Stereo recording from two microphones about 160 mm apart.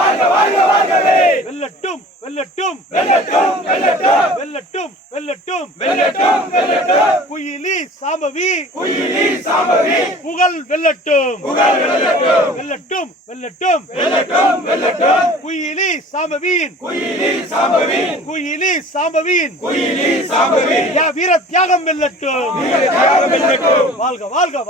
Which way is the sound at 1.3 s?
50° left (ahead or behind).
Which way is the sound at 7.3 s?
50° left (ahead or behind).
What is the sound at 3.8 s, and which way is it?
Battle cry, 45° left (ahead or behind).